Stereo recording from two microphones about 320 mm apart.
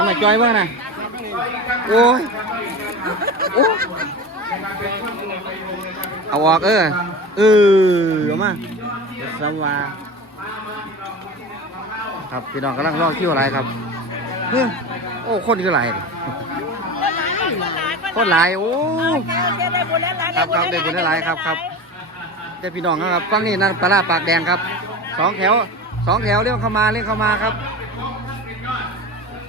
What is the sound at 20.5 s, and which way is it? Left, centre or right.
Speech, right.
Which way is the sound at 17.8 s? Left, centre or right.
Centre.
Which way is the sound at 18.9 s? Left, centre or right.
Centre.